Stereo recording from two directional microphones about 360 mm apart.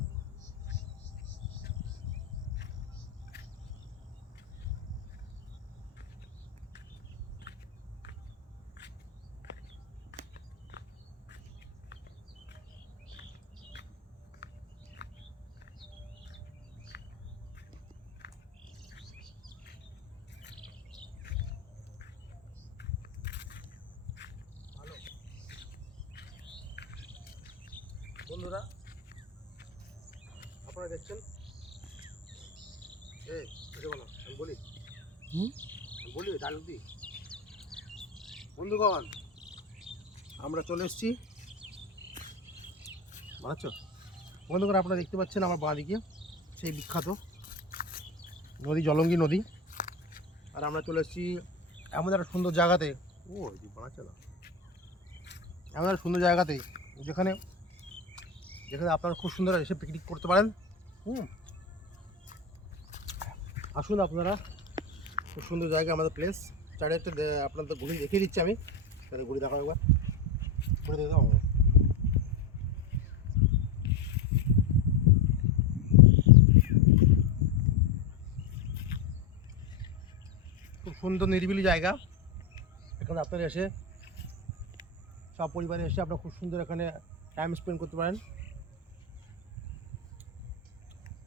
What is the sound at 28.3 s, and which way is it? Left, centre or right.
Cricket, centre.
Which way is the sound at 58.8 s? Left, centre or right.
Centre.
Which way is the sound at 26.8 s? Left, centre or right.
Left.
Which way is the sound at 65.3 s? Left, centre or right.
Centre.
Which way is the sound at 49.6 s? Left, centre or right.
Left.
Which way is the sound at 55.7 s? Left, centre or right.
Centre.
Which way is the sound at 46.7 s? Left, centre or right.
Left.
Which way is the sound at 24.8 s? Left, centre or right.
Left.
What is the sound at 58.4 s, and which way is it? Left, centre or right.
Cricket, centre.